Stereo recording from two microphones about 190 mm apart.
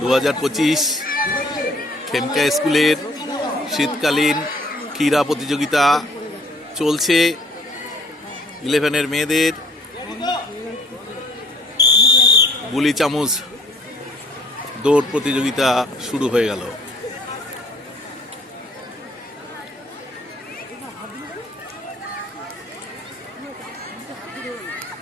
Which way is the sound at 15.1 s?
5° right (ahead or behind).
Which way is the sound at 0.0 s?
Centre (ahead or behind).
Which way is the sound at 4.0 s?
Centre (ahead or behind).